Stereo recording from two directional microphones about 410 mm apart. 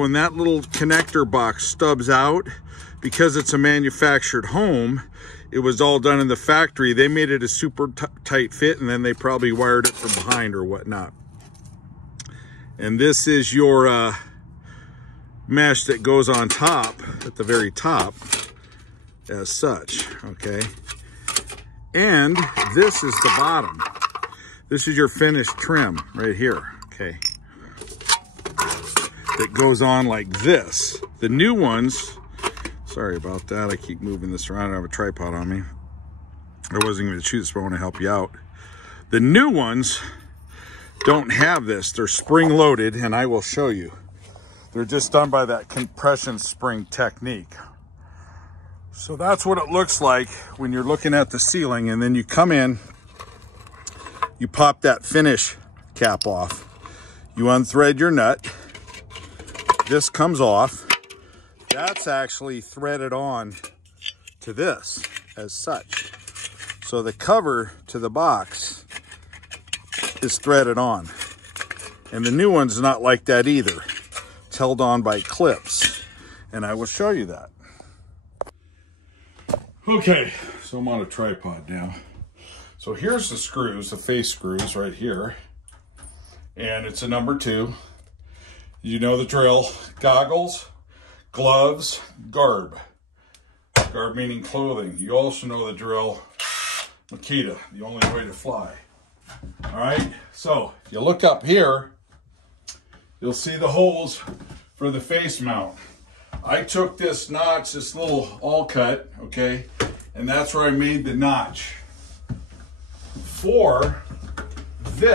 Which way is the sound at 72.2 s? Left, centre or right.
Centre.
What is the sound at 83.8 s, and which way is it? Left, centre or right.
Speech, centre.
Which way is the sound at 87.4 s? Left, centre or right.
Centre.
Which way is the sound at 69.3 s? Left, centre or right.
Centre.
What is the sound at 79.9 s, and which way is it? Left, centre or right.
Speech, right.